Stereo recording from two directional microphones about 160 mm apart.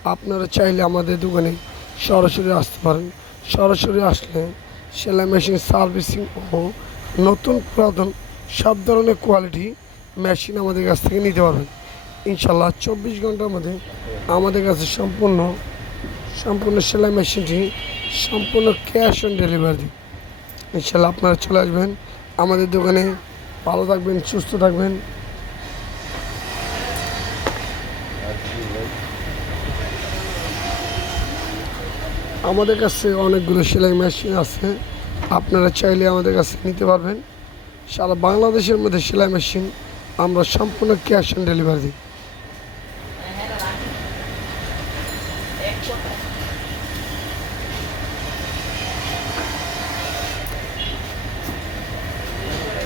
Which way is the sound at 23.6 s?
30° left (ahead or behind).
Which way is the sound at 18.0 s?
30° left (ahead or behind).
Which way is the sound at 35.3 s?
40° left (ahead or behind).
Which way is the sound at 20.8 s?
40° left (ahead or behind).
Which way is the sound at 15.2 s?
15° left (ahead or behind).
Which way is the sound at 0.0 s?
40° left (ahead or behind).